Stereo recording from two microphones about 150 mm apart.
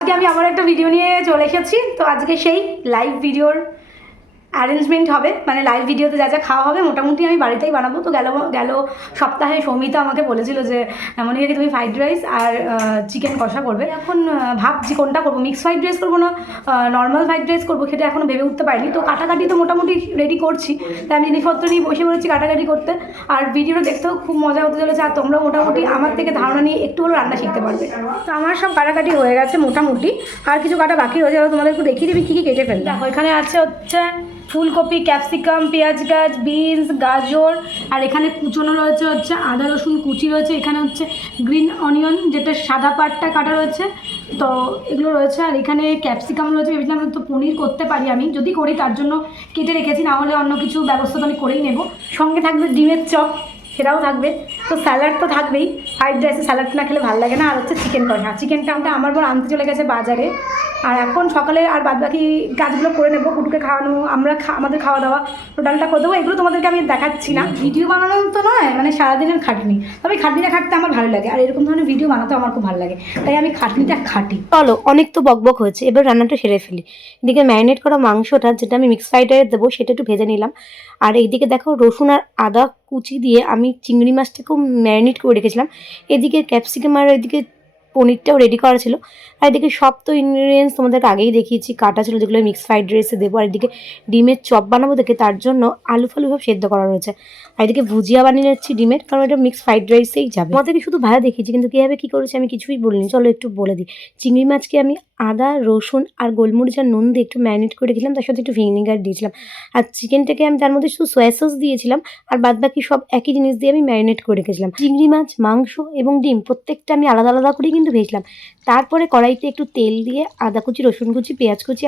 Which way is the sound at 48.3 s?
10° left (ahead or behind).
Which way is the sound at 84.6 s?
20° right (ahead or behind).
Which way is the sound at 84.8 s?
Centre (ahead or behind).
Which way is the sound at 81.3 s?
5° left (ahead or behind).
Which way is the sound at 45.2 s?
5° left (ahead or behind).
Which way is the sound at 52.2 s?
15° right (ahead or behind).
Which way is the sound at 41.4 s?
20° left (ahead or behind).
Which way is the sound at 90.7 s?
20° right (ahead or behind).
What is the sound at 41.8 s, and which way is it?
A woman's voice, 5° left (ahead or behind).